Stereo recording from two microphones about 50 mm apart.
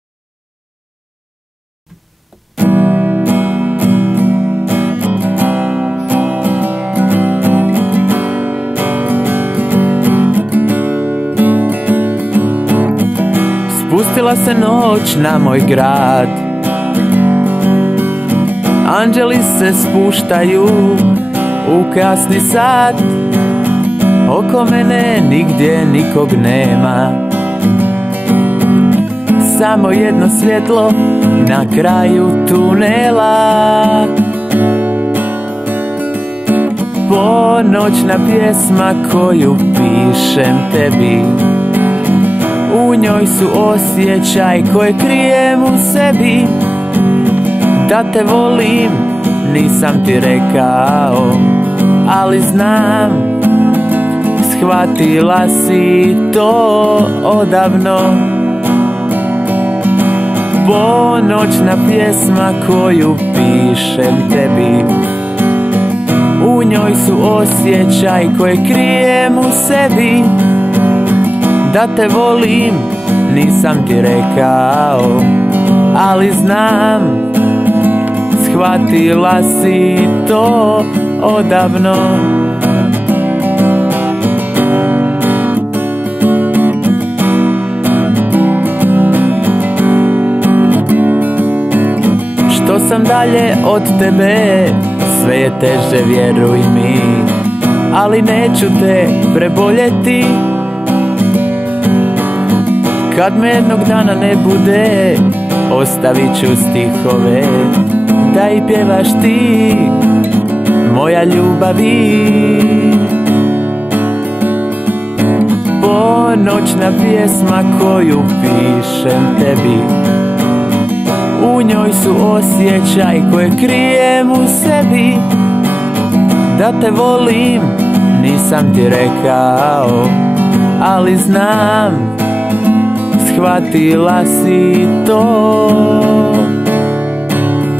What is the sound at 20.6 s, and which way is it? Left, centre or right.
Music, right.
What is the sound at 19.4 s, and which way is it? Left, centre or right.
Speech, centre.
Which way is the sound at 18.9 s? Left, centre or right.
Centre.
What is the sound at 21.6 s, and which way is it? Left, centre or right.
Speech, centre.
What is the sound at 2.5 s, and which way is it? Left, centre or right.
Music, right.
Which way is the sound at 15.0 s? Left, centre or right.
Centre.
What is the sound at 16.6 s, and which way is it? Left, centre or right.
Music, right.